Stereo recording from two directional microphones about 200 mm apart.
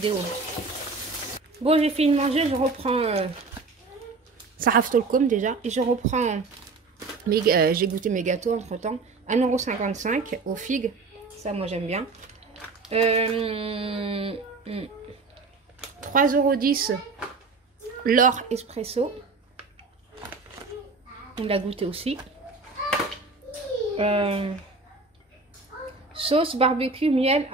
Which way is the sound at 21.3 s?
30° right (ahead or behind).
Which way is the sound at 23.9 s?
30° right (ahead or behind).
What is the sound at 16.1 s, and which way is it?
A woman's voice, 45° right (ahead or behind).